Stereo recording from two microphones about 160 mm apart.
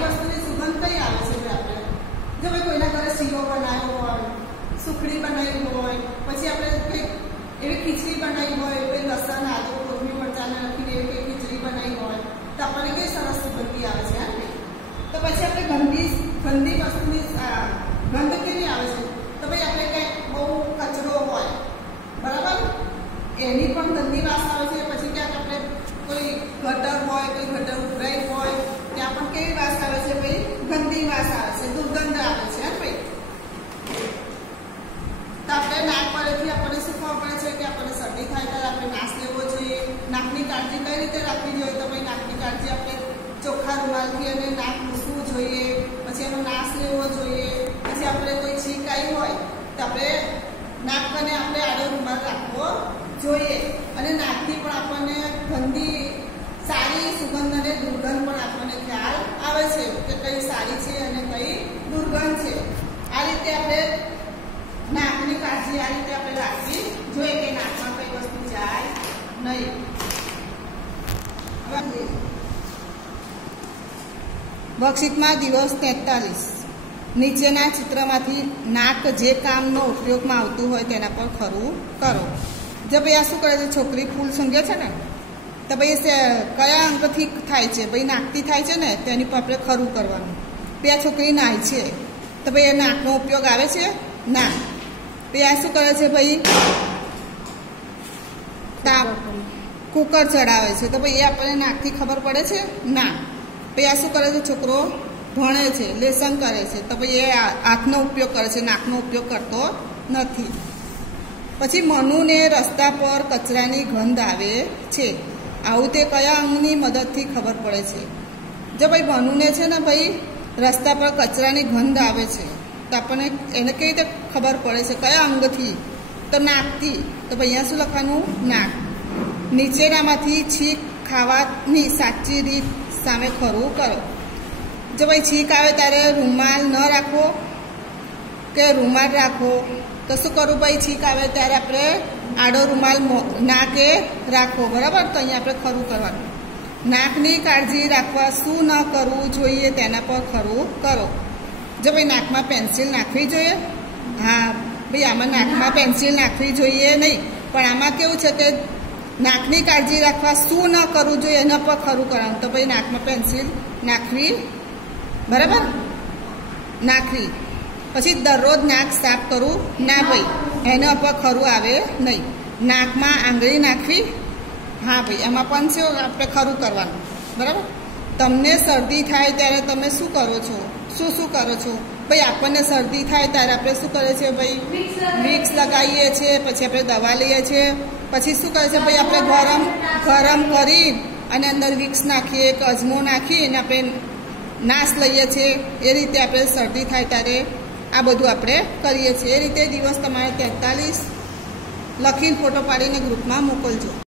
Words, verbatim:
વસ્તુની સુગંધ કઈ આવે છે આપણે જો ભાઈ કોઈના ઘરે શીરો બનાવ્યો હોય, સુખડી બનાવી હોય, પછી આપણે કંઈક એવી ખીચડી બનાવી હોય, કોઈ લસણ આદુ કોથમીર મરચાં નાખીને એવી કંઈ ખીચડી બનાવી હોય તો આપણને કઈ સરસ સુગંધી આવે છે હા ને. તો પછી આપણે ગંદી ગંદી વસ્તુની ગંધ કેવી આવે છે તો ભાઈ આપણે કંઈક બહુ કચરો હોય બરાબર એની પણ ગંદી વાસ આવે છે. પછી ક્યાંક આપણે કોઈ ગટર હોય, કોઈ ગટર ઉભરાઈ હોય ત્યાં પણ કેવી વાસ આવે છે ભાઈ ગંદી વાસ આવે છે, દુર્ગંધ આવે છે હા ભાઈ. તો આપણે નાક પડેથી આપણને શું ખબર પડે છે કે આપણને શરદી થાય ત્યારે આપણે નાશ લેવો જોઈએ. નાકની કાળજી કઈ રીતે રાખવી જોઈએ તો ભાઈ નાકની કાળજી આપણે ચોખ્ખા રૂમાલથી અને નાક મૂકવું જોઈએ, પછી એનો નાશ લેવો જોઈએ. પછી આપણે કોઈ છીંક આવી હોય તો આપણે નાક અને આપણે આડો રૂમાલ રાખવો જોઈએ અને નાકથી પણ આપણને ગંદી સારી સુગંધ અને દુર્ગંધ પણ આપણને ખ્યાલ આવે છે કે કઈ સારી છે અને કઈ દુર્ગંધ છે. આ રીતે આપણે નાકની કાળજી આ રીતે આપણે રાખવી જોઈએ કે નાકમાં કઈ વસ્તુ જાય નહીં. હવે વર્કશીટમાં દિવસ તેતાલીસ નીચેના ચિત્રમાંથી નાક જે કામનો ઉપયોગમાં આવતું હોય તેના પર ખરું કરો. જો ભાઈ આ શું કરે છે છોકરી ફૂલ સૂંઘે છે ને તો ભાઈ કયા અંગથી થાય છે ભાઈ નાકથી થાય છે ને તેની પર આપણે ખરું કરવાનું. બે છોકરી નાય છે તો ભાઈ એ નાકનો ઉપયોગ આવે છે ના. ભાઈ આ શું કરે છે ભાઈ તાપ કુકર ચડાવે છે તો ભાઈ એ આપણને નાકથી ખબર પડે છે ના. ભાઈ આ શું કરે છે છોકરો ભણે છે, લેસન કરે છે તો ભાઈ એ હાથનો ઉપયોગ કરે છે, નાકનો ઉપયોગ કરતો નથી. પછી મનુને રસ્તા પર કચરાની ગંધ આવે છે, આવું તે કયા અંગની મદદથી ખબર પડે છે. જો ભાઈ મનુને છે ને ભાઈ રસ્તા પર કચરાની ગંધ આવે છે તો આપણને એને કેવી રીતે ખબર પડે છે કયા અંગથી તો નાકથી. તો ભાઈ અહીંયા શું લખવાનું નાક. નીચેનામાંથી છીંક ખાવાની સાચી રીત સામે ખરું કરો. જો ભાઈ છીંક આવે ત્યારે રૂમાલ ન રાખવો કે રૂમાલ રાખવો તો શું કરવું ભાઈ છીંક આવે ત્યારે આપણે આડો રૂમાલ નાકે રાખવો બરાબર. તો અહીંયા આપણે ખરું કરવાનું. નાકની કાળજી રાખવા શું ન કરવું જોઈએ તેના પર ખરું કરો. જો ભાઈ નાકમાં પેન્સિલ નાખવી જોઈએ હા ભાઈ આમાં નાકમાં પેન્સિલ નાખવી જોઈએ નહીં પણ આમાં કેવું છે કે નાકની કાળજી રાખવા શું ન કરવું જોઈએ એના પર ખરું કરવાનું. તો ભાઈ નાકમાં પેન્સિલ નાખવી બરાબર નાખવી. પછી દરરોજ નાક સાફ કરવું ના ભાઈ એના પર ખરું આવે નહીં. નાકમાં આંગળી નાખવી હા ભાઈ એમાં પણ છે આપણે ખરું કરવાનું બરાબર. તમને શરદી થાય ત્યારે તમે શું કરો છો શું શું કરો છો ભાઈ આપણને શરદી થાય ત્યારે આપણે શું કરે છે ભાઈ વિક્સ લગાવીએ છીએ, પછી આપણે દવા લઈએ છીએ, પછી શું કરે છે ભાઈ આપણે ગરમ ગરમ કરી અને અંદર વિક્સ નાખીએ કે અજમો નાખી અને આપણે નાશ લઈએ છીએ. એ રીતે આપણે શરદી થાય ત્યારે આ બધું આપણે કરીએ છીએ. એ રીતે દિવસ તમારે તેતાલીસ લખીને ફોટો પાડીને ગ્રુપમાં મોકલજો.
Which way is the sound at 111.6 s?
90° right.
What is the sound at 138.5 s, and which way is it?
A woman's voice, 90° right.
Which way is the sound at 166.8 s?
90° right.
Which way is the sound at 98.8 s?
90° right.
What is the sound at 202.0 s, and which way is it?
A woman's voice, 90° right.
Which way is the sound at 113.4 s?
90° right.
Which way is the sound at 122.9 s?
90° right.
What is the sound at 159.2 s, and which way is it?
A woman's voice, 90° right.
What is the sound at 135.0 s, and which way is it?
A woman's voice, 90° right.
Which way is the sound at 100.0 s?
90° right.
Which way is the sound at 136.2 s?
90° right.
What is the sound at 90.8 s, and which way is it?
A woman's voice, 90° right.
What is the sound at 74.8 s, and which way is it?
A woman's voice, 90° right.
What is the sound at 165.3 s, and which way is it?
A woman's voice, 90° right.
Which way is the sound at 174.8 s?
75° right (ahead or behind).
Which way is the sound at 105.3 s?
70° right (ahead or behind).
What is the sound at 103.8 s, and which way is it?
A woman's voice, 90° right.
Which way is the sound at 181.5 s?
85° right.